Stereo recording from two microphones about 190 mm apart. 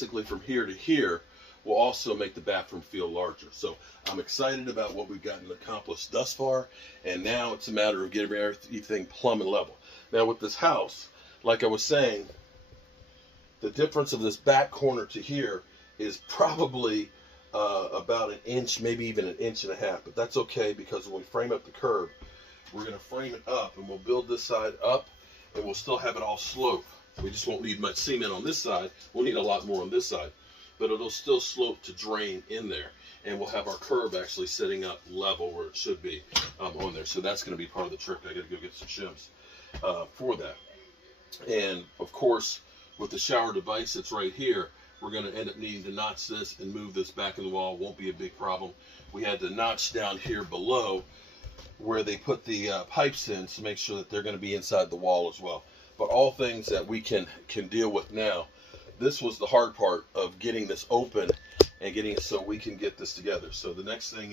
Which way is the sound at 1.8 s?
Centre (ahead or behind).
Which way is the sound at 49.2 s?
Centre (ahead or behind).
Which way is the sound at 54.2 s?
Centre (ahead or behind).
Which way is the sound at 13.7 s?
15° left (ahead or behind).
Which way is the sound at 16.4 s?
15° left (ahead or behind).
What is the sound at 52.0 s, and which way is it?
Speech, centre (ahead or behind).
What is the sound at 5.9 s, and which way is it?
Speech, centre (ahead or behind).